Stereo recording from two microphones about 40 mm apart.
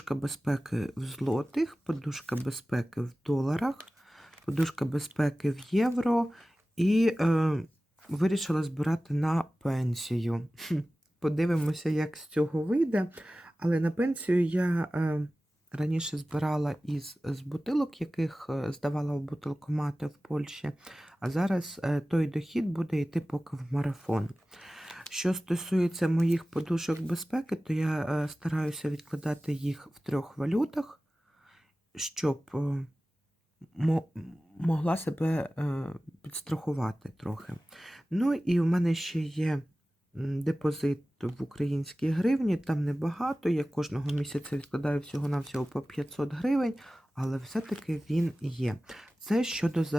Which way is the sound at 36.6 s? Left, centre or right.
Centre.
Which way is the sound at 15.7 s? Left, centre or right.
Right.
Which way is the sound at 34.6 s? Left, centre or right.
Left.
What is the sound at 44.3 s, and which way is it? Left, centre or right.
Speech, left.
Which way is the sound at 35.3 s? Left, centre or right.
Left.